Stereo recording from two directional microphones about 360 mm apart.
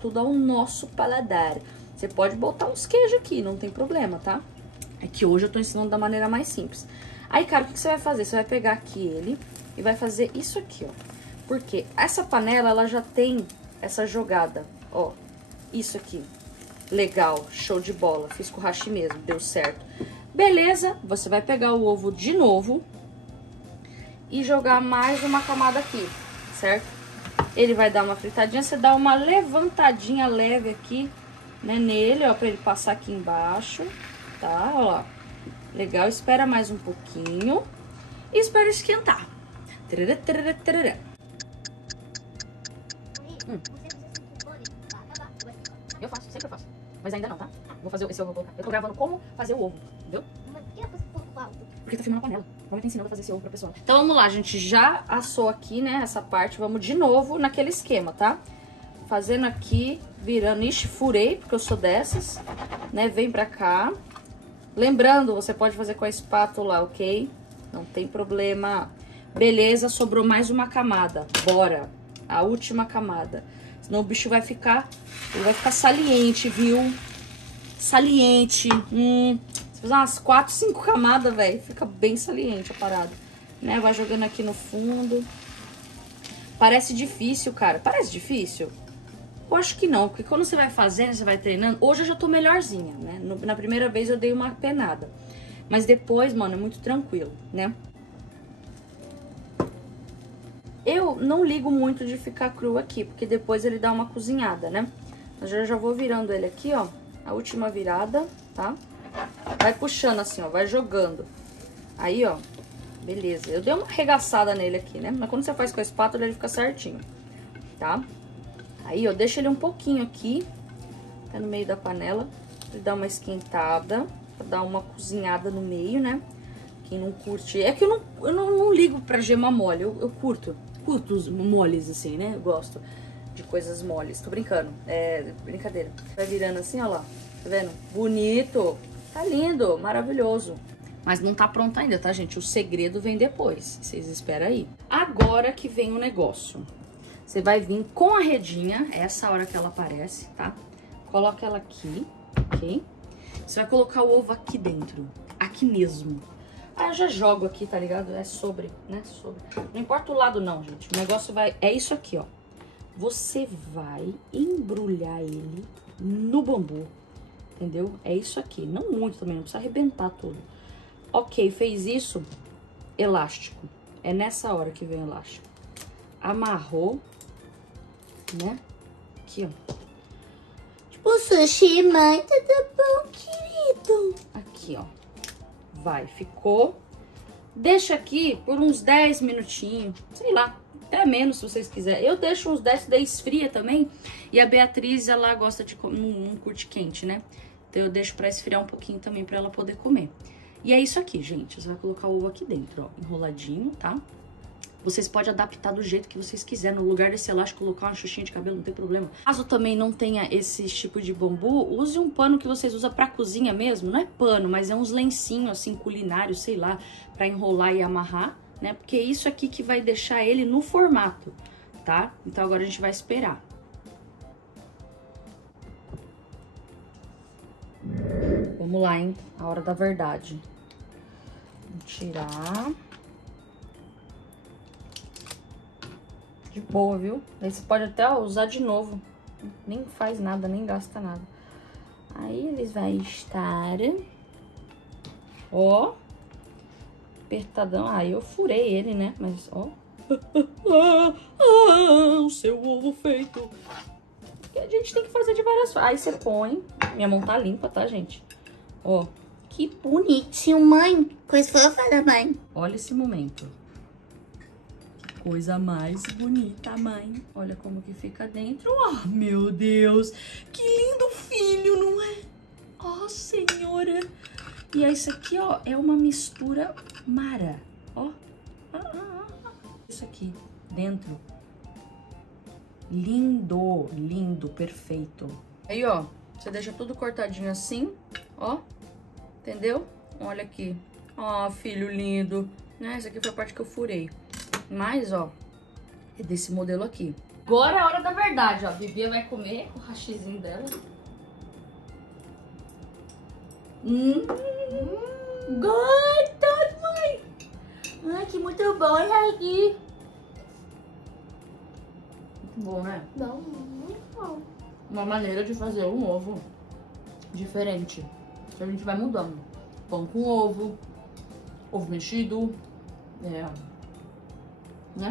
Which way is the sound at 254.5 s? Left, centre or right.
Centre.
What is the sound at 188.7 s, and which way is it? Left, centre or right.
A woman's voice, right.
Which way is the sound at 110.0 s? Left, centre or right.
Centre.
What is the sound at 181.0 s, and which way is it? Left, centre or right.
A child's voice, centre.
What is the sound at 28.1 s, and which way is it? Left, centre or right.
Speech, centre.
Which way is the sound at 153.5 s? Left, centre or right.
Right.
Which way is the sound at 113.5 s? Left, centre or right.
Centre.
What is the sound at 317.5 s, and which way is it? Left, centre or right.
A woman's voice, centre.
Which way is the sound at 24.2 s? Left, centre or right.
Centre.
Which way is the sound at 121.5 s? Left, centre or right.
Centre.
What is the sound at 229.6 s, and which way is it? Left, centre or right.
A woman's voice, centre.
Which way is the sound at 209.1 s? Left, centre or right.
Centre.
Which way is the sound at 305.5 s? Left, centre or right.
Centre.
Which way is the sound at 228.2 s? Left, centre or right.
Centre.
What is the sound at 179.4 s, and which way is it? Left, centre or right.
A child's voice, centre.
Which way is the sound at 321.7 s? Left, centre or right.
Centre.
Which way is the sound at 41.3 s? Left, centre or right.
Centre.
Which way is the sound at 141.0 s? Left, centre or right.
Right.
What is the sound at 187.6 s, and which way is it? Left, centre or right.
A woman's voice, centre.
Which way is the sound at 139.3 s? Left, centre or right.
Centre.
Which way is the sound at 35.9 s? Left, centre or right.
Centre.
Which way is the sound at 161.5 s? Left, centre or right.
Centre.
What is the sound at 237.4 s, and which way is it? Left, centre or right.
A woman's voice, centre.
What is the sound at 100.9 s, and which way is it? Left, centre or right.
A woman's voice, centre.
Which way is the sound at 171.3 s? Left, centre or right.
Centre.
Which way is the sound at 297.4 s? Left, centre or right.
Centre.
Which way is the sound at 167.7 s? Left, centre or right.
Centre.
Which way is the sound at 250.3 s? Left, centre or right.
Centre.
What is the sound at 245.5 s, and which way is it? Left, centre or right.
A woman's voice, centre.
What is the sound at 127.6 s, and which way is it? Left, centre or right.
A woman's voice, centre.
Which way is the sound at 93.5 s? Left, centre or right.
Centre.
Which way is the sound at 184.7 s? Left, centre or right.
Centre.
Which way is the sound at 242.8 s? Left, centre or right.
Centre.